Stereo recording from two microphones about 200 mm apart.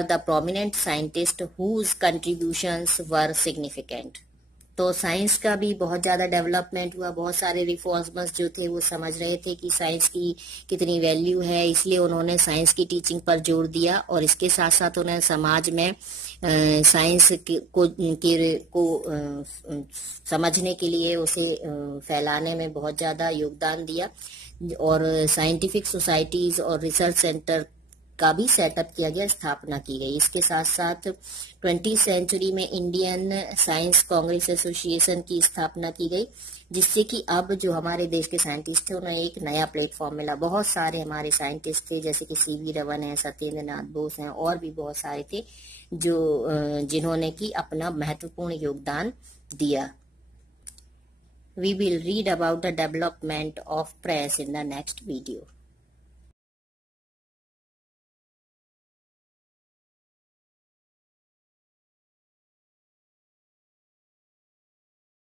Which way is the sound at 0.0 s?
Centre (ahead or behind).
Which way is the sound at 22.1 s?
15° right (ahead or behind).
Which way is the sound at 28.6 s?
15° right (ahead or behind).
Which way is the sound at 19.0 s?
Centre (ahead or behind).